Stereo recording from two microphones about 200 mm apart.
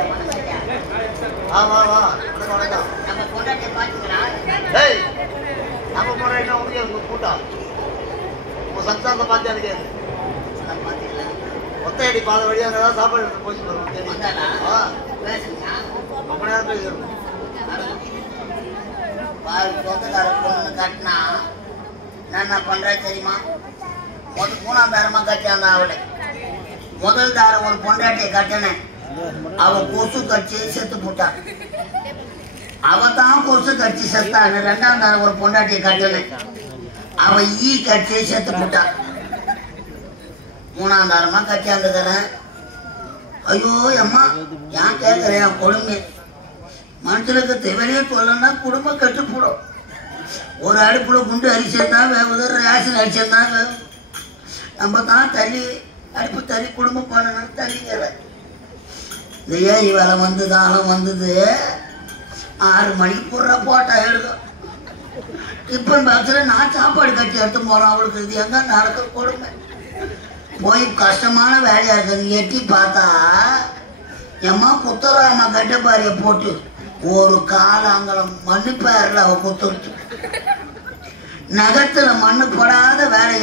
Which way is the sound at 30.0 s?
55° left (ahead or behind).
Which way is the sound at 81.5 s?
55° left (ahead or behind).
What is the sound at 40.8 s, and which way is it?
A woman's voice, 55° left (ahead or behind).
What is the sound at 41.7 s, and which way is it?
Speech, 55° left (ahead or behind).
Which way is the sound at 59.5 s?
55° left (ahead or behind).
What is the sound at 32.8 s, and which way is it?
A woman's voice, 55° left (ahead or behind).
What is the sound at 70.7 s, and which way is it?
Speech, 55° left (ahead or behind).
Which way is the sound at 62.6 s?
55° left (ahead or behind).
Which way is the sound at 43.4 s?
55° left (ahead or behind).